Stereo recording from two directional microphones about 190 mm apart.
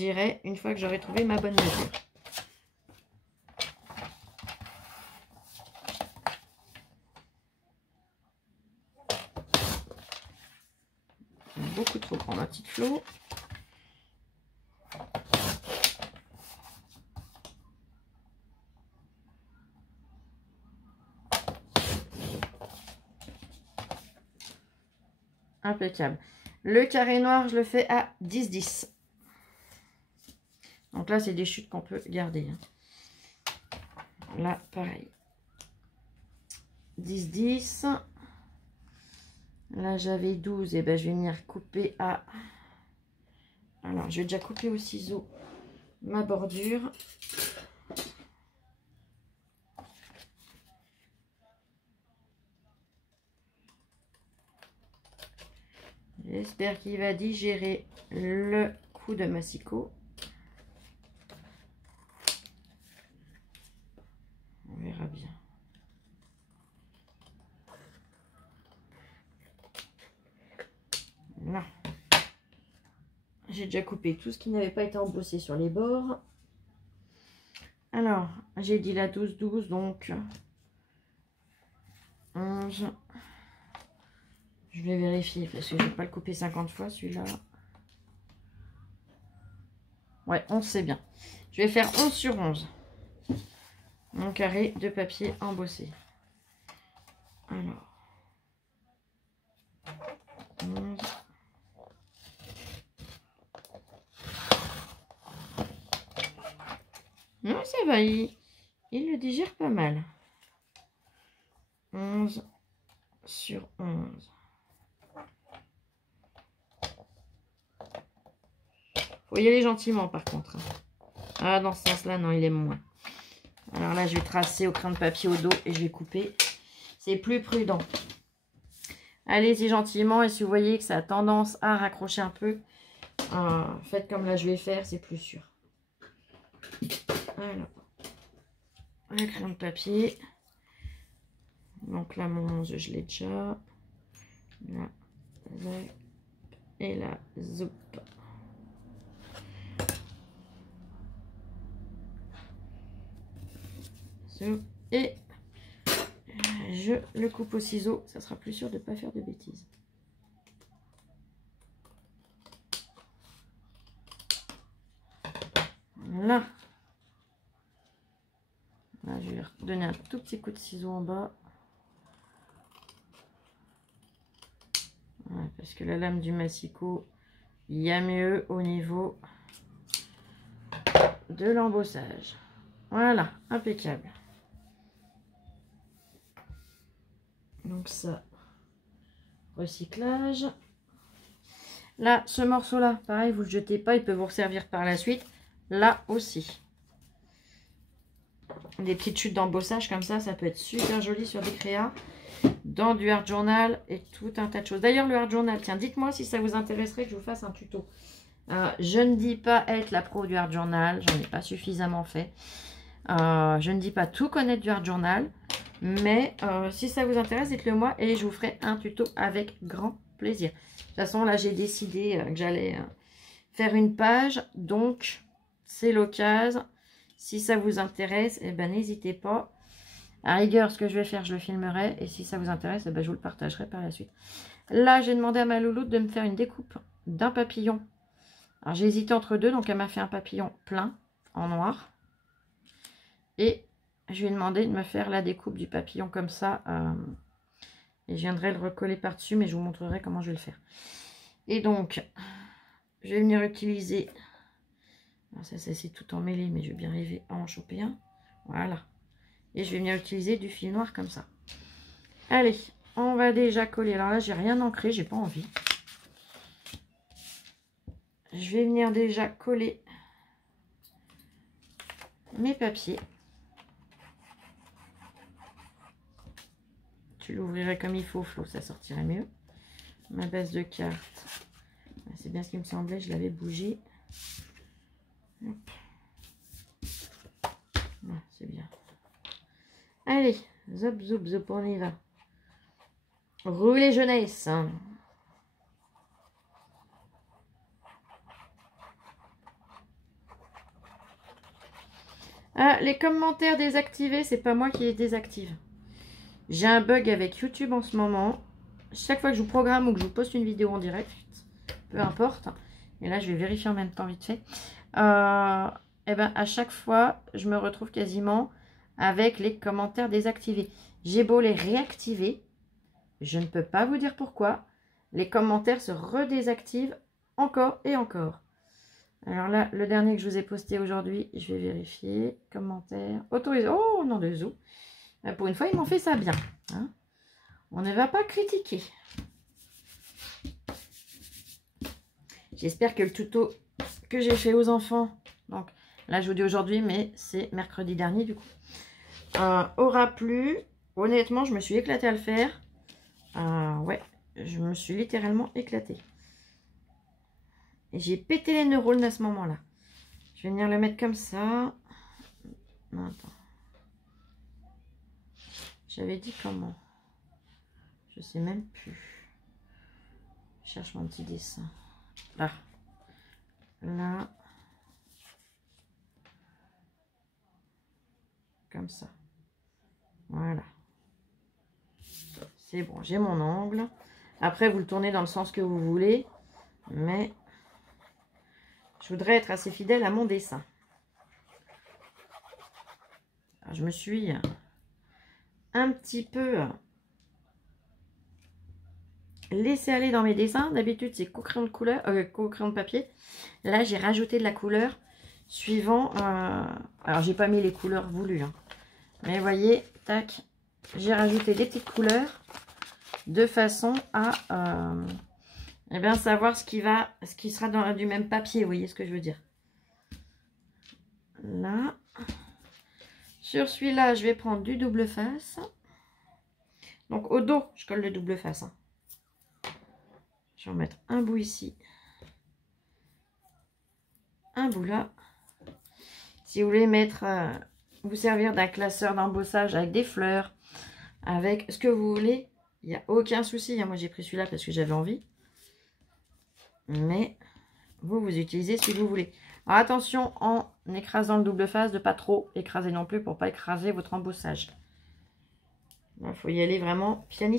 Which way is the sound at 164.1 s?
10° right (ahead or behind).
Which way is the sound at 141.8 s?
5° right (ahead or behind).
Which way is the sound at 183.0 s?
15° right (ahead or behind).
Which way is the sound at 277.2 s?
5° right (ahead or behind).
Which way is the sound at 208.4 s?
25° left (ahead or behind).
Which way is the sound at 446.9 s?
5° right (ahead or behind).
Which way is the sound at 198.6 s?
5° right (ahead or behind).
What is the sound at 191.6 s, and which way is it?
Speech, 10° left (ahead or behind).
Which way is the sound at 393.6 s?
10° right (ahead or behind).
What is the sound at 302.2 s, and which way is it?
Speech, 10° right (ahead or behind).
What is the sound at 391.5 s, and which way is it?
Rub, 5° right (ahead or behind).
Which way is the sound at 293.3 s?
15° right (ahead or behind).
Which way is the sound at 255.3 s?
5° right (ahead or behind).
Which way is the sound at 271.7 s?
5° right (ahead or behind).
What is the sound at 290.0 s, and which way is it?
Speech, 15° right (ahead or behind).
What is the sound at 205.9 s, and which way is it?
Speech, centre (ahead or behind).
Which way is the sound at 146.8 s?
5° right (ahead or behind).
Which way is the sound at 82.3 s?
5° right (ahead or behind).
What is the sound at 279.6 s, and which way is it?
Writing, 10° right (ahead or behind).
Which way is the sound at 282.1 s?
10° right (ahead or behind).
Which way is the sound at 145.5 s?
5° right (ahead or behind).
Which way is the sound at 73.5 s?
Centre (ahead or behind).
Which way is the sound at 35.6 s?
35° left (ahead or behind).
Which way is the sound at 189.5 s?
20° left (ahead or behind).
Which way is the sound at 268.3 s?
10° right (ahead or behind).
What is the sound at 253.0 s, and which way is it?
Speech, centre (ahead or behind).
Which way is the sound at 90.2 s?
15° right (ahead or behind).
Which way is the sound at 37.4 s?
15° right (ahead or behind).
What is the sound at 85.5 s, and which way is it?
Speech, centre (ahead or behind).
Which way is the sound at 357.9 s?
10° right (ahead or behind).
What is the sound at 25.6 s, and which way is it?
Speech, 15° right (ahead or behind).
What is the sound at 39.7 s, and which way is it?
Speech, 20° right (ahead or behind).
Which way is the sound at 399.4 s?
5° right (ahead or behind).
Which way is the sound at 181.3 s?
20° right (ahead or behind).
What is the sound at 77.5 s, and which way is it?
Speech, 10° right (ahead or behind).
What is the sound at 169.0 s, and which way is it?
Speech, 15° right (ahead or behind).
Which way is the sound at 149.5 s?
5° right (ahead or behind).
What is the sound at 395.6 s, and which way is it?
A woman's voice, 15° right (ahead or behind).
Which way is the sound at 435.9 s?
5° right (ahead or behind).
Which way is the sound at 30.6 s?
Centre (ahead or behind).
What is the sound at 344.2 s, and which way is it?
Speech, centre (ahead or behind).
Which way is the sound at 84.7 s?
10° left (ahead or behind).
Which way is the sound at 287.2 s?
5° right (ahead or behind).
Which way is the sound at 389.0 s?
15° right (ahead or behind).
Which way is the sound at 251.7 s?
5° left (ahead or behind).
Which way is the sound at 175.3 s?
10° right (ahead or behind).